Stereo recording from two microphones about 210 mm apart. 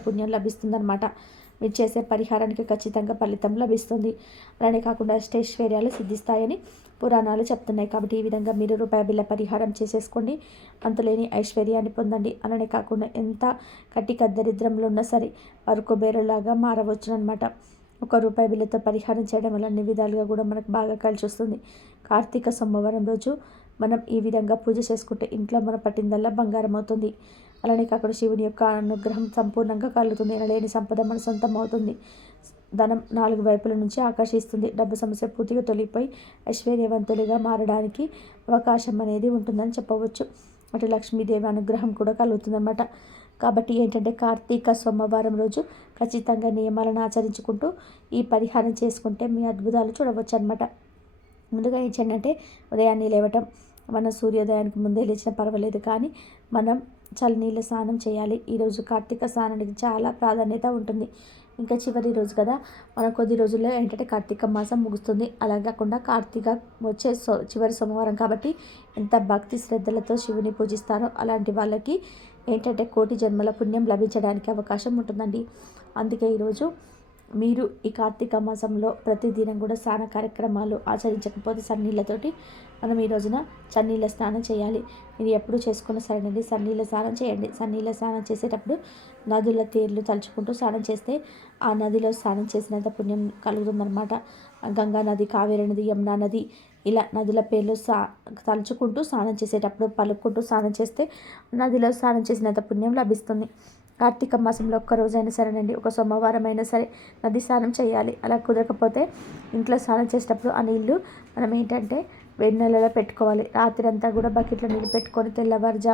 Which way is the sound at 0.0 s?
25° left (ahead or behind).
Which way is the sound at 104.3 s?
20° left (ahead or behind).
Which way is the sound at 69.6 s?
25° left (ahead or behind).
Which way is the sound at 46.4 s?
25° left (ahead or behind).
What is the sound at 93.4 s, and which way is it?
A woman's voice, 25° left (ahead or behind).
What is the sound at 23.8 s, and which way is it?
Speech, 25° left (ahead or behind).